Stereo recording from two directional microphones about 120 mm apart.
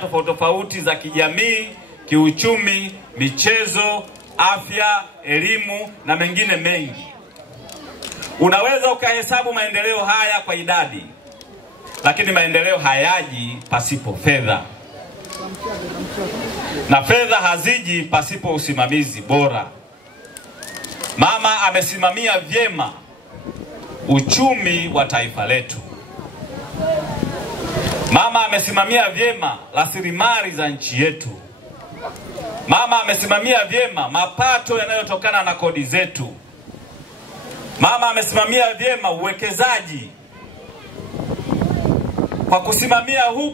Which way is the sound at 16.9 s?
10° right (ahead or behind).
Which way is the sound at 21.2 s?
10° right (ahead or behind).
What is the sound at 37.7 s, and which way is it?
A man's voice, 15° right (ahead or behind).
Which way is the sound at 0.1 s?
15° right (ahead or behind).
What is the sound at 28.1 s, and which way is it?
A man's voice, 10° right (ahead or behind).